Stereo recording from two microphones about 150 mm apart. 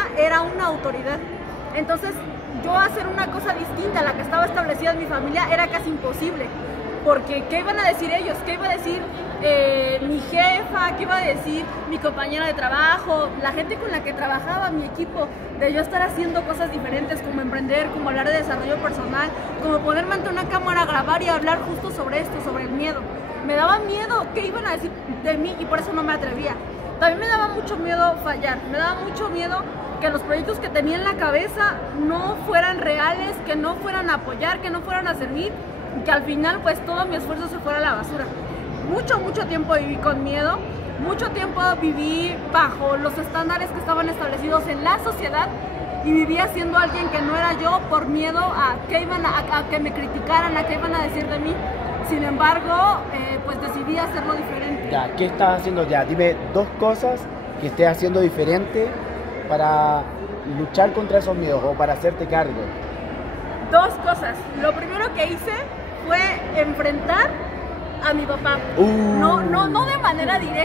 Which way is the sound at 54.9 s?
30° left (ahead or behind).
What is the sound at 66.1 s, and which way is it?
Speech, 10° left (ahead or behind).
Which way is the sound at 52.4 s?
15° left (ahead or behind).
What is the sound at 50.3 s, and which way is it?
Speech, 10° left (ahead or behind).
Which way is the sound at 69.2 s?
15° left (ahead or behind).